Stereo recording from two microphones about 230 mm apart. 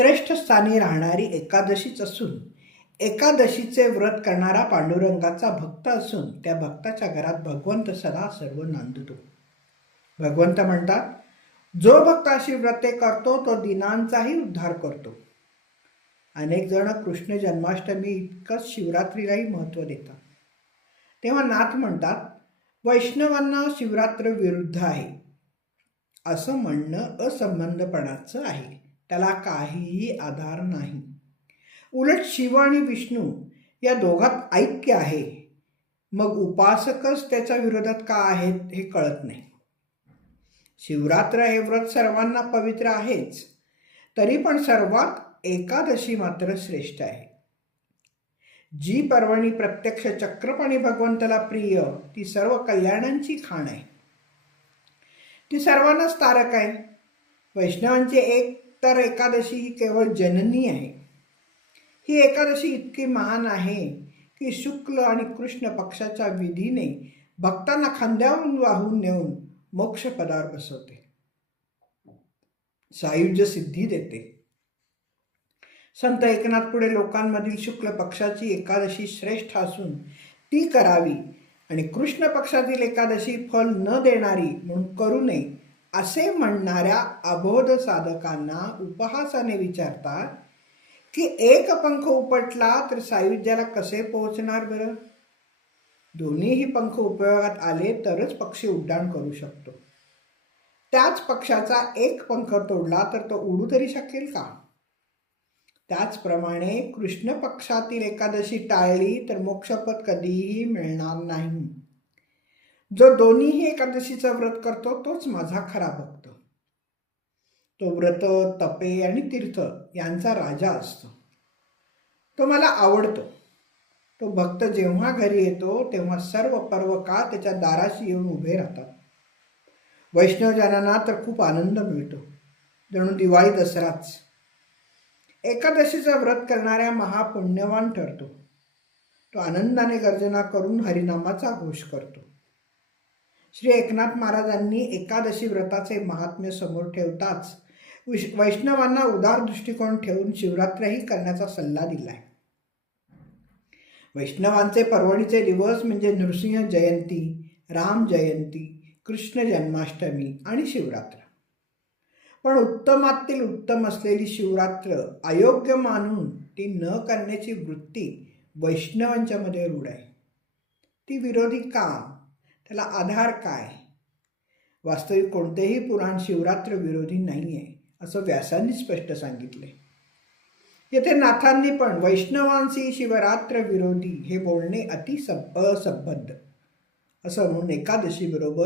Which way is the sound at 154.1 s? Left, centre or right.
Left.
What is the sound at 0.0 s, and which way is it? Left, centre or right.
Speech, left.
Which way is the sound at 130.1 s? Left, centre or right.
Left.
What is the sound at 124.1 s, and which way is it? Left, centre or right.
Speech, left.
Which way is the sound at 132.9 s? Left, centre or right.
Left.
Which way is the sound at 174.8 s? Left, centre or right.
Left.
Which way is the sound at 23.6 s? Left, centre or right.
Left.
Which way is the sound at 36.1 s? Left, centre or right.
Left.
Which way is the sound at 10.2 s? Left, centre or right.
Left.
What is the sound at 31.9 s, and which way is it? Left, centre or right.
A woman's voice, left.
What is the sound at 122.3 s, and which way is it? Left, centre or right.
Speech, left.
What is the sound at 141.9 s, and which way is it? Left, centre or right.
A woman's voice, left.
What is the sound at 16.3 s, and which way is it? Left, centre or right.
Speech, left.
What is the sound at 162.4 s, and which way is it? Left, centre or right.
A woman's voice, left.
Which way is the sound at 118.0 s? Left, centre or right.
Left.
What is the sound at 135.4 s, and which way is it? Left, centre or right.
Speech, left.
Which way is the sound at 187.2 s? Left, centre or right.
Left.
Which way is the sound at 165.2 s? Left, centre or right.
Left.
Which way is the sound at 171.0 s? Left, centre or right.
Left.